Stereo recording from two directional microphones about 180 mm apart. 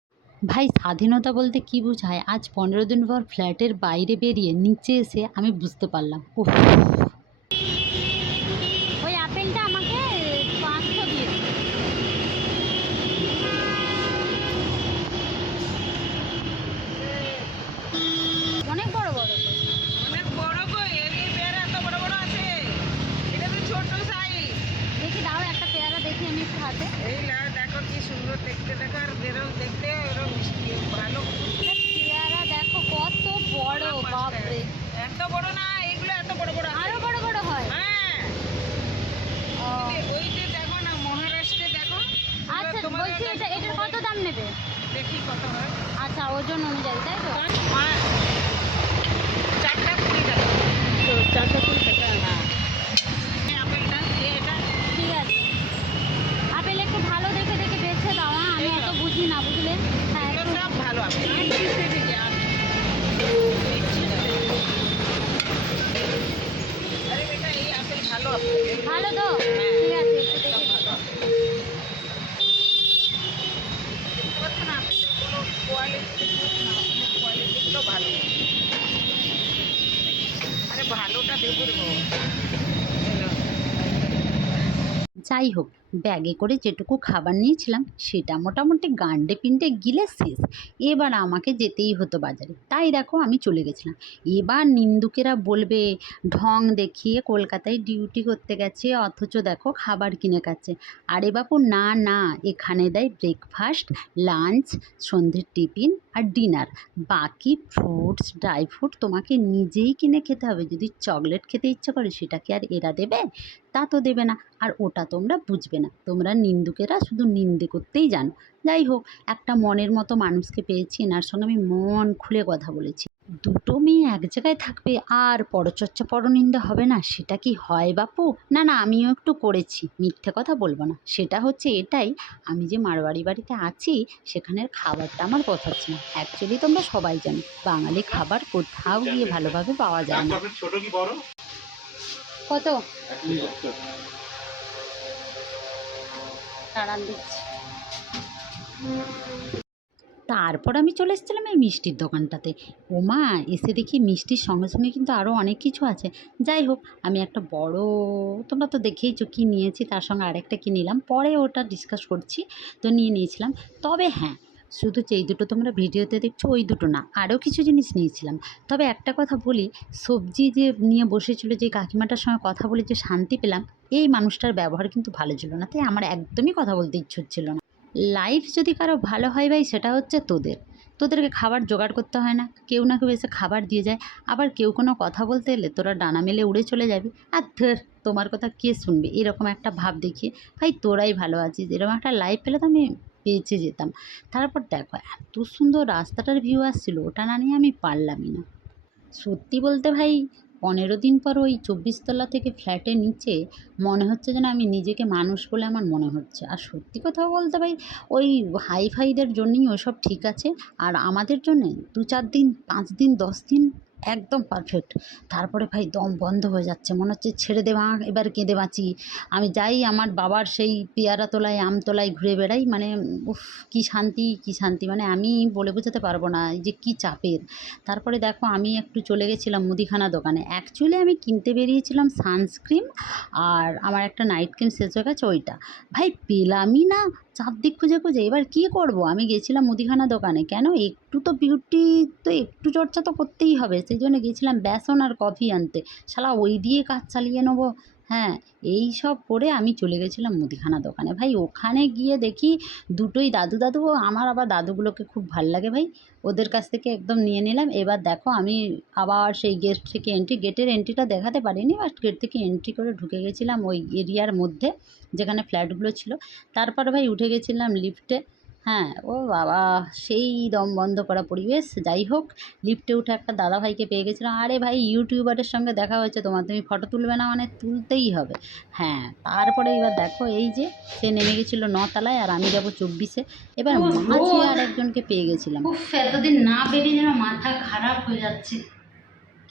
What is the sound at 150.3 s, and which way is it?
Speech, 50° right (ahead or behind).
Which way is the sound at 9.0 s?
10° right (ahead or behind).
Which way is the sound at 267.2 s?
30° right (ahead or behind).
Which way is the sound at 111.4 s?
55° right (ahead or behind).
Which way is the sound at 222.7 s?
40° right (ahead or behind).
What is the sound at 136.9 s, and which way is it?
Speech, 45° right (ahead or behind).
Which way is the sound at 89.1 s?
50° right (ahead or behind).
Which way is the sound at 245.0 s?
35° right (ahead or behind).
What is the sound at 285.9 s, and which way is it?
A woman's voice, 5° left (ahead or behind).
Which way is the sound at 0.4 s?
60° right (ahead or behind).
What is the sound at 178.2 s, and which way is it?
Speech, 50° right (ahead or behind).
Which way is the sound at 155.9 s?
50° right (ahead or behind).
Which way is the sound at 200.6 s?
40° right (ahead or behind).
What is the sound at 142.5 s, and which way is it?
Speech, 15° right (ahead or behind).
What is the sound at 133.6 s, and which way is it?
Speech, 50° right (ahead or behind).